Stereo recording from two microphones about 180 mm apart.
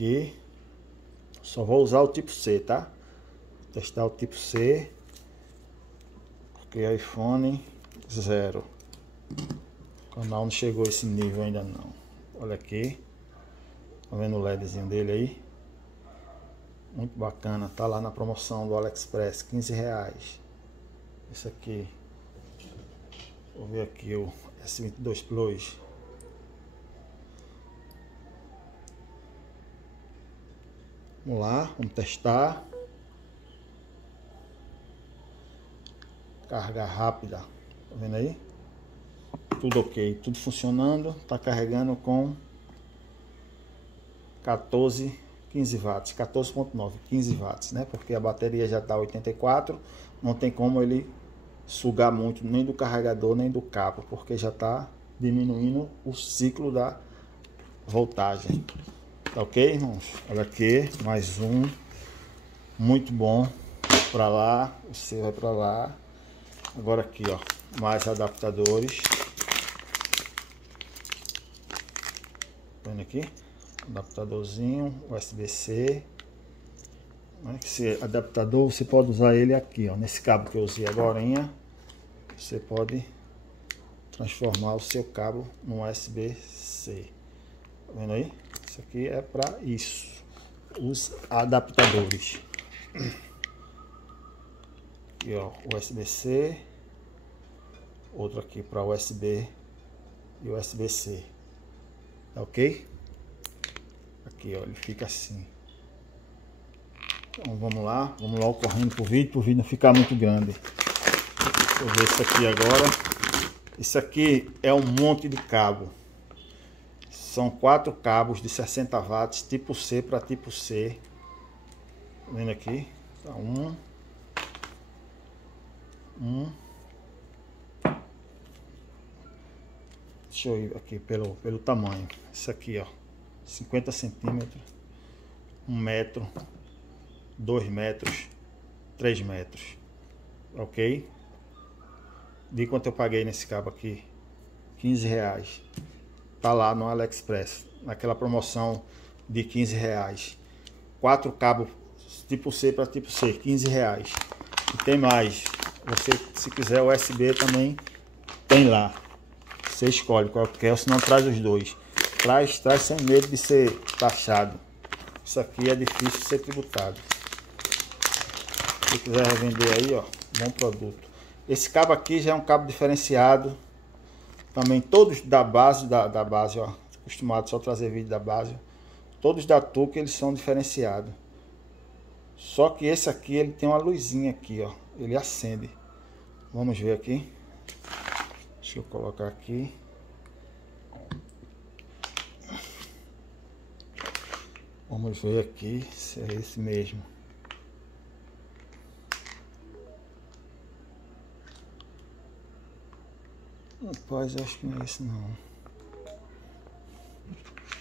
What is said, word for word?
E só vou usar o tipo C, tá? Vou testar o tipo C. Porque iPhone zero. O canal não chegou a esse nível ainda não. Olha aqui. Tá vendo o LEDzinho dele aí? Muito bacana. Tá lá na promoção do AliExpress. quinze reais. Esse aqui. Vou ver aqui o S vinte e dois Plus. Vamos lá, vamos testar. Carga rápida, tá vendo aí? Tudo ok, tudo funcionando. Tá carregando com quatorze, quinze watts, quatorze ponto nove, quinze watts, né? Porque a bateria já tá oitenta e quatro, não tem como ele sugar muito nem do carregador nem do cabo, porque já tá diminuindo o ciclo da voltagem. Tá ok, irmãos? Olha aqui, mais um. Muito bom. Para lá, você vai para lá. Agora aqui, ó, mais adaptadores. Tá vendo aqui? Adaptadorzinho, U S B C. Esse adaptador você pode usar ele aqui, ó, nesse cabo que eu usei agora. Você pode transformar o seu cabo no U S B C. Tá vendo aí? Isso aqui é para isso, os adaptadores. Aqui, ó, U S B C, outro aqui para U S B e U S B C. Tá ok? Aqui, ó, ele fica assim. Então vamos lá, vamos lá correndo pro vídeo, pro vídeo não ficar muito grande. Deixa eu ver isso aqui agora. Isso aqui é um monte de cabo. São quatro cabos de sessenta watts, tipo C para tipo C. Tá vendo aqui? Tá um. Um. Deixa eu ir aqui pelo, pelo tamanho. Isso aqui, ó. cinquenta centímetros. um metro. dois metros. três metros. Ok? Vi quanto eu paguei nesse cabo aqui. quinze reais. Tá lá no AliExpress, naquela promoção de quinze reais. Quatro cabos tipo C para tipo C, quinze reais. E tem mais. Você, se quiser U S B também tem lá. Você escolhe qual quer, ou se não traz os dois. Traz, traz sem medo de ser taxado. Isso aqui é difícil de ser tributado. Se quiser revender aí, ó, bom produto. Esse cabo aqui já é um cabo diferenciado. Também todos da base, da, da base, ó, acostumado só a trazer vídeo da base. Todos da Tuque, eles são diferenciados. Só que esse aqui, ele tem uma luzinha aqui, ó. Ele acende. Vamos ver aqui. Deixa eu colocar aqui. Vamos ver aqui se é esse mesmo. Rapaz, acho que não é esse não.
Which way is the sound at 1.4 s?
10° right (ahead or behind).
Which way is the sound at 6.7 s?
20° right (ahead or behind).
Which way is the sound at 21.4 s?
10° right (ahead or behind).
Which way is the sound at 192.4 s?
45° left (ahead or behind).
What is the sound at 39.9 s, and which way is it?
Speech, 30° right (ahead or behind).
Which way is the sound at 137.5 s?
Centre (ahead or behind).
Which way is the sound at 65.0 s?
20° left (ahead or behind).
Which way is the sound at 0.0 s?
20° right (ahead or behind).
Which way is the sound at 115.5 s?
15° right (ahead or behind).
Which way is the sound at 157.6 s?
20° right (ahead or behind).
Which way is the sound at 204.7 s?
Centre (ahead or behind).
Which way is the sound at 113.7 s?
15° right (ahead or behind).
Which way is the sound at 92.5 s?
30° right (ahead or behind).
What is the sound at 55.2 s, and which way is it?
Speech, 30° right (ahead or behind).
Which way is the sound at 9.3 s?
25° right (ahead or behind).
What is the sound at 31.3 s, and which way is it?
Speech, 40° right (ahead or behind).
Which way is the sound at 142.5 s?
Centre (ahead or behind).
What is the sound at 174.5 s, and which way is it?
Speech, 20° right (ahead or behind).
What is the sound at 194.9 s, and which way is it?
Speech, 30° left (ahead or behind).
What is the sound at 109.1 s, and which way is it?
Speech, 40° left (ahead or behind).